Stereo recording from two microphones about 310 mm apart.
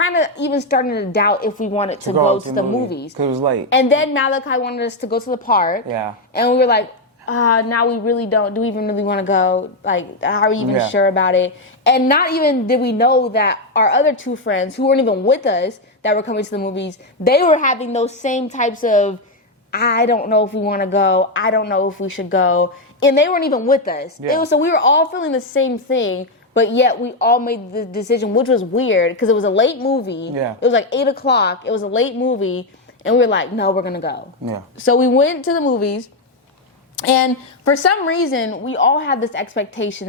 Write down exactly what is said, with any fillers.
kind of even starting to doubt if we wanted to, to go, go to, to the movies. movies. Because it was late. And then Malachi wanted us to go to the park. Yeah. And we were like, uh, now we really don't, do we even really want to go? Like, how are we even yeah. sure about it? And not even did we know that our other two friends, who weren't even with us, that were coming to the movies, they were having those same types of, I don't know if we want to go. I don't know if we should go. And they weren't even with us. Yeah. It was, so we were all feeling the same thing, but yet we all made the decision, which was weird because it was a late movie. Yeah. It was like eight o'clock. It was a late movie. And we were like, no, we're going to go. Yeah. So we went to the movies. And for some reason, we all had this expectation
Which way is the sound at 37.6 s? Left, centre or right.
Left.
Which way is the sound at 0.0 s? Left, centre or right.
Left.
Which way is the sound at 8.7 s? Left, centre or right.
Left.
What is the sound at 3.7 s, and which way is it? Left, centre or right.
A woman's voice, left.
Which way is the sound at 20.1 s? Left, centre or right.
Left.